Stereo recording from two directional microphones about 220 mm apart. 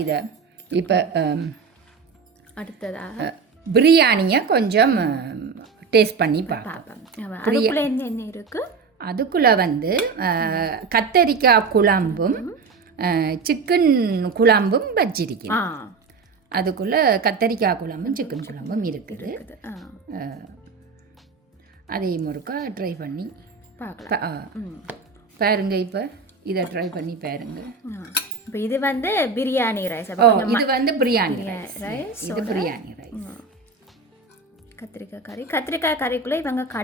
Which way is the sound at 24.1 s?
45° right (ahead or behind).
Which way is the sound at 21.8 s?
40° right (ahead or behind).